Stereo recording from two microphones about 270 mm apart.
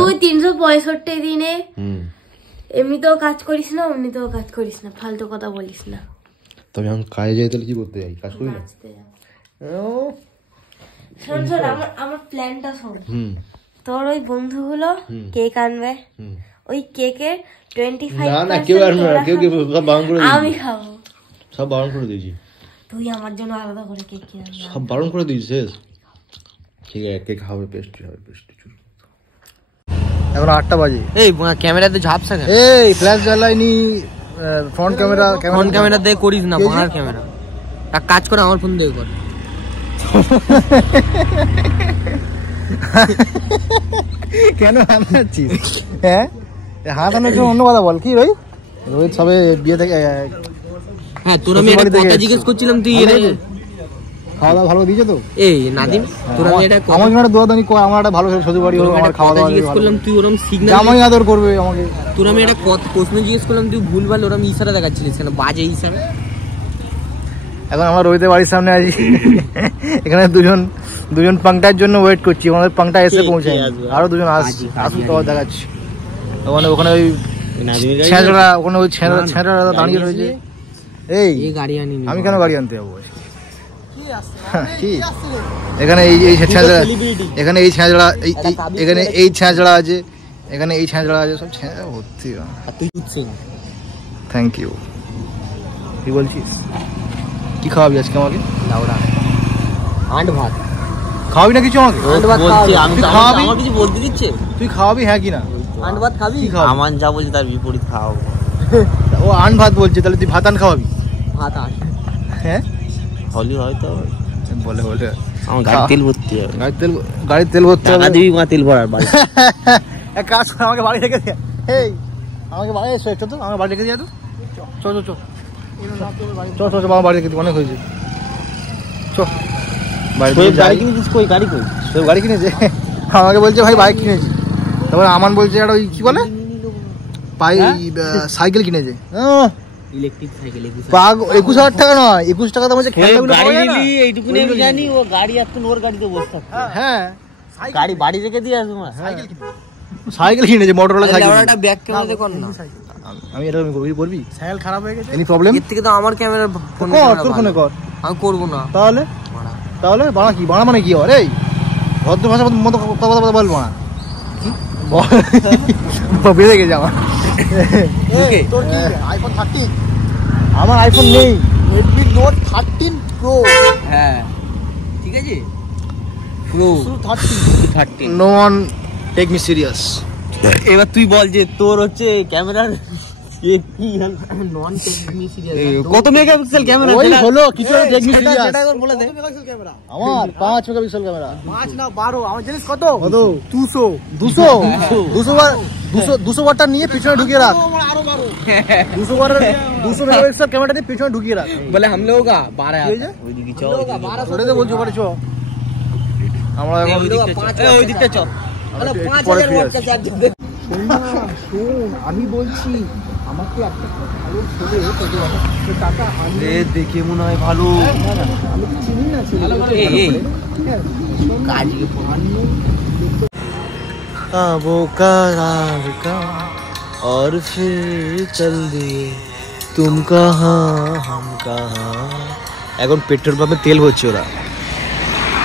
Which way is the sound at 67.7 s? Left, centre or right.
Centre.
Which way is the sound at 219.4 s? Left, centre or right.
Left.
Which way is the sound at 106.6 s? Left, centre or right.
Left.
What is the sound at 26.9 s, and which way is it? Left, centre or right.
Speech, left.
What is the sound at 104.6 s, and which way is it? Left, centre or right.
Speech, centre.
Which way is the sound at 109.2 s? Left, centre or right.
Centre.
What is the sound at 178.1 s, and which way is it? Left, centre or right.
Speech, centre.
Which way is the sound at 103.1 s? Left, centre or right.
Centre.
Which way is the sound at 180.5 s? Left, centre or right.
Left.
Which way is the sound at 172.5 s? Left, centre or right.
Left.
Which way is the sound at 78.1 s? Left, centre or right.
Centre.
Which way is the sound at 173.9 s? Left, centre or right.
Left.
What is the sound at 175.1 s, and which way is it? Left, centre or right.
Speech, left.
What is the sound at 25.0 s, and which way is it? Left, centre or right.
Speech, centre.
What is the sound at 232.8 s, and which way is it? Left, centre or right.
Speech, centre.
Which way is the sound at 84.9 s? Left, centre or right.
Centre.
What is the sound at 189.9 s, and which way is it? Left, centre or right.
Speech, centre.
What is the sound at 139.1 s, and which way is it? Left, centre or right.
Speech, centre.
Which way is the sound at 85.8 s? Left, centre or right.
Centre.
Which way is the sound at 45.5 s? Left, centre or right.
Centre.